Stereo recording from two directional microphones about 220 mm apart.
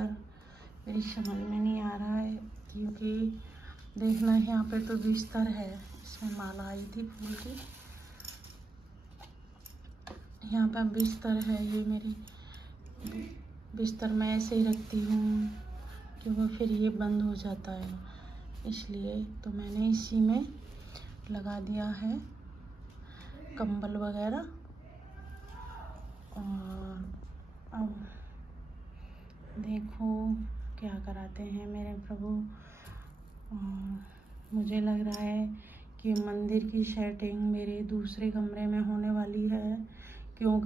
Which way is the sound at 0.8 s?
10° right (ahead or behind).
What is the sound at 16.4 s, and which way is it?
Speech, 20° right (ahead or behind).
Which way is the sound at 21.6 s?
15° right (ahead or behind).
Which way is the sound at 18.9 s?
15° right (ahead or behind).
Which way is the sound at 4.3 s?
15° right (ahead or behind).